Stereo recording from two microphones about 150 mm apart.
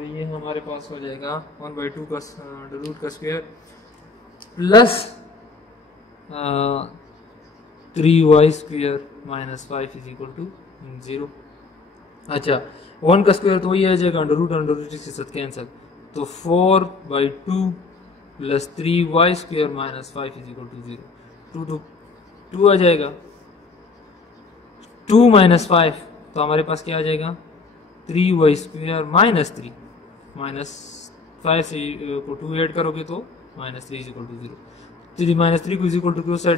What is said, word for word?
ये हमारे पास हो जाएगा वन बाई टू का रूट का square plus three Y square minus five is equal to zero. अच्छा वन का स्क्वायर तो वही आ जाएगा अंडर रूट अंडर रूट के साथ कैंसिल, तो four by two plus three Y square minus five is equal to zero. To to to आ जाएगा, to minus five तो हमारे पास क्या आ जाएगा three Y square minus three minus five से को टू ऐड करोगे तो minus three is equal to zero. Three minus three को इज इक्वल टू साइड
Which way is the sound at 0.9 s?
30° left (ahead or behind).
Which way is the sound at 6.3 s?
45° left (ahead or behind).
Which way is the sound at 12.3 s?
40° left (ahead or behind).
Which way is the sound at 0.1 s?
40° left (ahead or behind).